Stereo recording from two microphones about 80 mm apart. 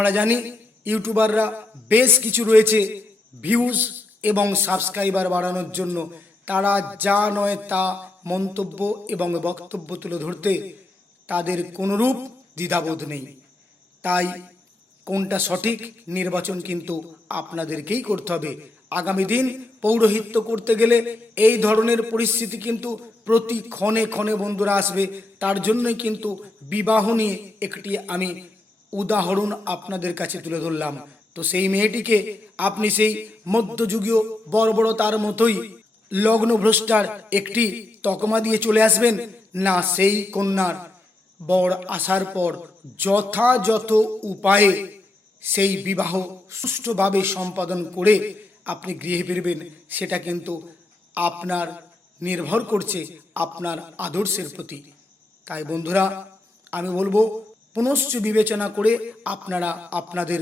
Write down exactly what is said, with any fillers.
আমরা জানি ইউটিউবাররা বেশ কিছু রয়েছে ভিউজ এবং সাবস্ক্রাইবার বাড়ানোর জন্য তারা যা নয় তা মন্তব্য এবং বক্তব্য তুলে ধরতে তাদের কোনোরূপ দ্বিধাবোধ নেই। তাই কোনটা সঠিক নির্বাচন কিন্তু আপনাদেরকেই করতে হবে। আগামী দিন পৌরোহিত্য করতে গেলে এই ধরনের পরিস্থিতি কিন্তু প্রতি ক্ষণে ক্ষণে বন্ধুরা আসবে। তার জন্যই কিন্তু বিবাহ নিয়ে একটি আমি উদাহরণ আপনাদের কাছে তুলে ধরলাম। তো সেই মেয়েটিকে আপনি সেই মধ্যযুগীয় বর্বরতার মতোই লগ্নভ্রষ্টার একটি তকমা দিয়ে চলে আসবেন না, সেই কন্যার বর আসার পর যথাযথ উপায়ে সেই বিবাহ সুষ্ঠুভাবে সম্পাদন করে আপনি গৃহে ফিরবেন, সেটা কিন্তু আপনার নির্ভর করছে আপনার আদর্শের প্রতি। তাই বন্ধুরা আমি বলবো পুনশ্চ বিবেচনা করে আপনারা আপনাদের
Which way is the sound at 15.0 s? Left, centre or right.
Right.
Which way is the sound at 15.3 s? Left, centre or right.
Right.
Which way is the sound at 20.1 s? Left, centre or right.
Right.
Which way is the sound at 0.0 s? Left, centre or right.
Right.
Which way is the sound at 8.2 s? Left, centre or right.
Right.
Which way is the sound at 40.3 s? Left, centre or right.
Right.